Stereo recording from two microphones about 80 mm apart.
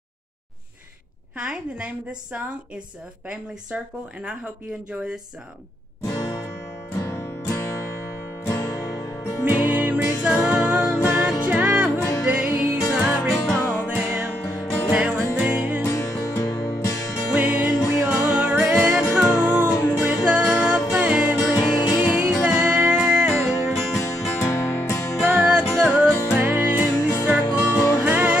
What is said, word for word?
Hi, the name of this song is uh, Family Circle, and I hope you enjoy this song. Memories of my childhood days, I recall them now and then, when we are at home with the family there. But the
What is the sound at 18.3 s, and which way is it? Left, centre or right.
Music, centre.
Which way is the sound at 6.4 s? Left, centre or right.
Left.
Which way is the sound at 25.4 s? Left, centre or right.
Centre.